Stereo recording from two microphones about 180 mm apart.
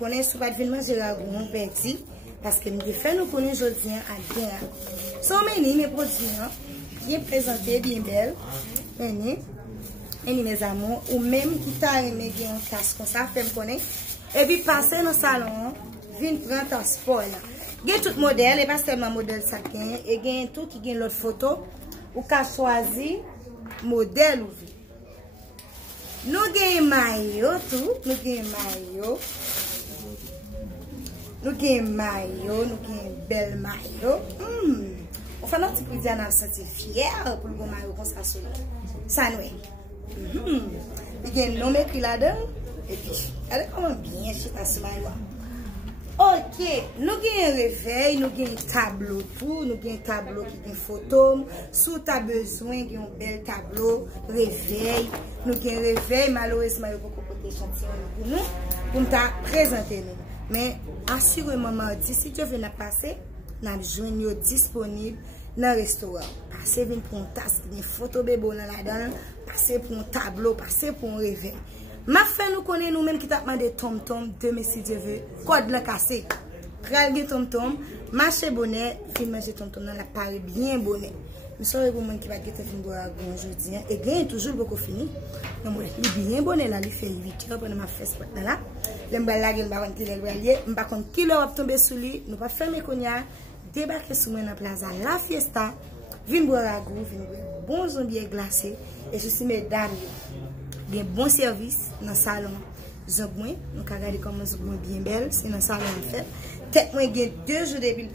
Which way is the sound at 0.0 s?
10° right (ahead or behind).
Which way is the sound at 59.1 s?
15° right (ahead or behind).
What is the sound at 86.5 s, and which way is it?
A woman's voice, 15° right (ahead or behind).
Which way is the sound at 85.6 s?
15° right (ahead or behind).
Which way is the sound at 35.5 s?
15° right (ahead or behind).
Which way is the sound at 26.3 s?
15° right (ahead or behind).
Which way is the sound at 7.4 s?
10° right (ahead or behind).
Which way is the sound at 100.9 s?
15° right (ahead or behind).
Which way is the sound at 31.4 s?
10° right (ahead or behind).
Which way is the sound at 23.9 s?
15° right (ahead or behind).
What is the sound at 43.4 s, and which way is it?
A woman's voice, 15° right (ahead or behind).